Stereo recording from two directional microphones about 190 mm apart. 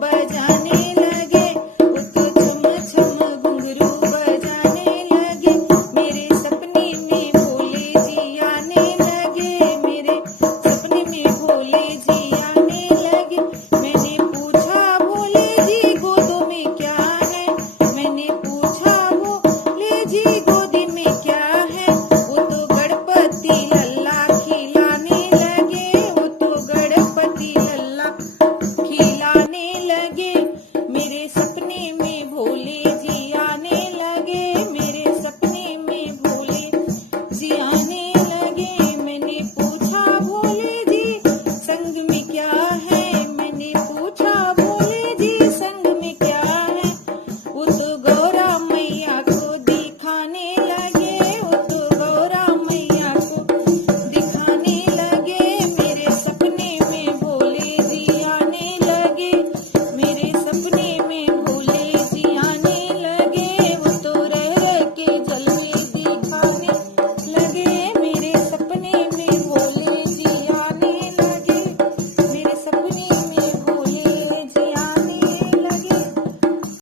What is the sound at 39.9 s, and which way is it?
Music, 30° left (ahead or behind).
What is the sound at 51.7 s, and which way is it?
Music, 35° left (ahead or behind).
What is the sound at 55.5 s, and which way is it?
Music, 40° left (ahead or behind).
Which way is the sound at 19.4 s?
35° left (ahead or behind).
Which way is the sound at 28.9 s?
40° left (ahead or behind).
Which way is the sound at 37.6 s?
35° left (ahead or behind).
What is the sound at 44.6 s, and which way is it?
Music, 50° left (ahead or behind).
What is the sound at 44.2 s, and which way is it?
Music, 30° left (ahead or behind).